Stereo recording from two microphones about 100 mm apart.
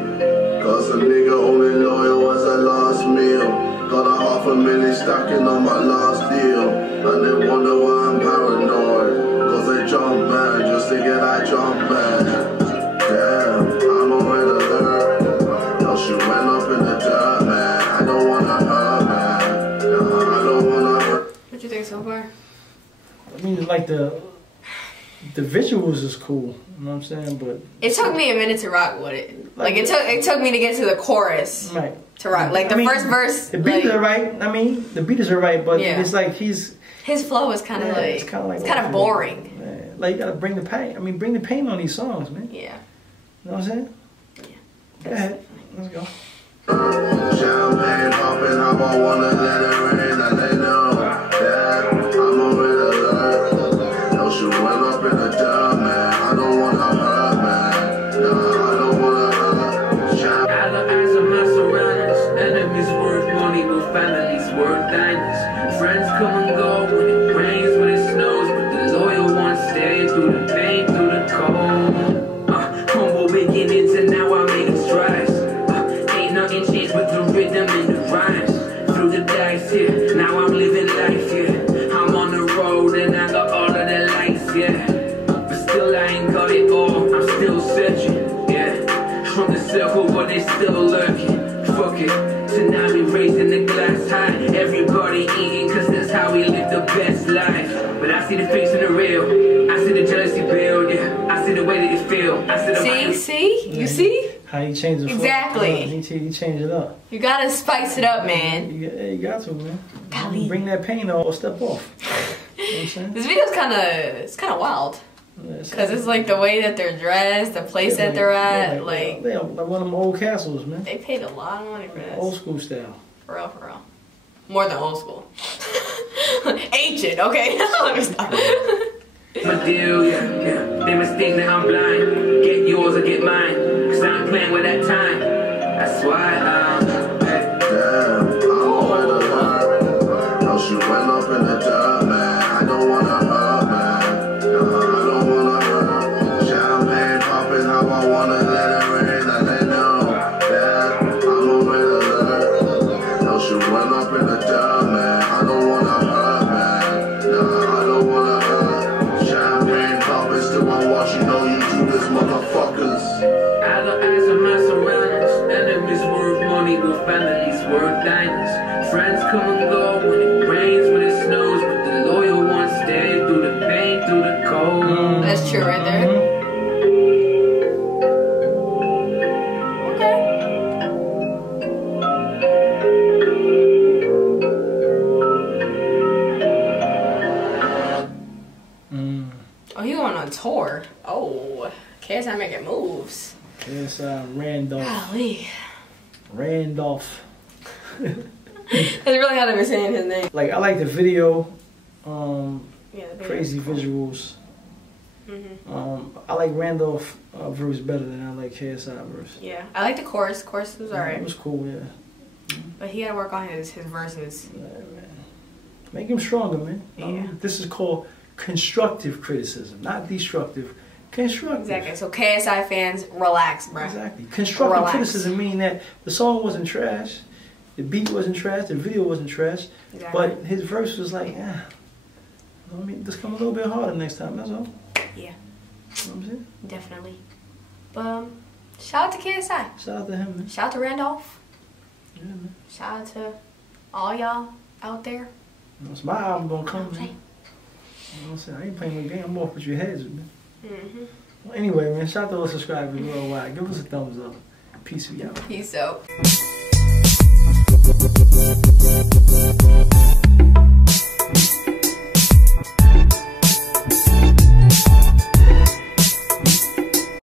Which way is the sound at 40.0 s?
15° right (ahead or behind).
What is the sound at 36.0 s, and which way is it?
Speech, 15° right (ahead or behind).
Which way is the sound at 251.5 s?
10° right (ahead or behind).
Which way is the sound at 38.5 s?
5° left (ahead or behind).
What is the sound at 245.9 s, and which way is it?
Speech, 15° right (ahead or behind).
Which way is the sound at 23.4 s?
15° right (ahead or behind).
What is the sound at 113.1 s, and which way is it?
Speech, 5° left (ahead or behind).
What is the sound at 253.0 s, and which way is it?
Speech, centre (ahead or behind).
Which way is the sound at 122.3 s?
15° right (ahead or behind).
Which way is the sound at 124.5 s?
Centre (ahead or behind).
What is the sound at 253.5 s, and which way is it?
Speech, 15° right (ahead or behind).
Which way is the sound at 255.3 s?
5° left (ahead or behind).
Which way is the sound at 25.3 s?
15° right (ahead or behind).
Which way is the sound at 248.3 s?
10° right (ahead or behind).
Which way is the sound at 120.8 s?
5° left (ahead or behind).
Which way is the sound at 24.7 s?
5° left (ahead or behind).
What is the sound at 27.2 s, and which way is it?
A woman's voice, 5° left (ahead or behind).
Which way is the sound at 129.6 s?
20° left (ahead or behind).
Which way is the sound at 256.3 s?
Centre (ahead or behind).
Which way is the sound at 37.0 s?
5° left (ahead or behind).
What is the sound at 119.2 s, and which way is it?
Speech, 15° right (ahead or behind).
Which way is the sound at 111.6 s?
Centre (ahead or behind).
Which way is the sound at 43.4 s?
10° right (ahead or behind).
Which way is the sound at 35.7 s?
10° left (ahead or behind).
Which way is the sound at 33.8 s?
15° right (ahead or behind).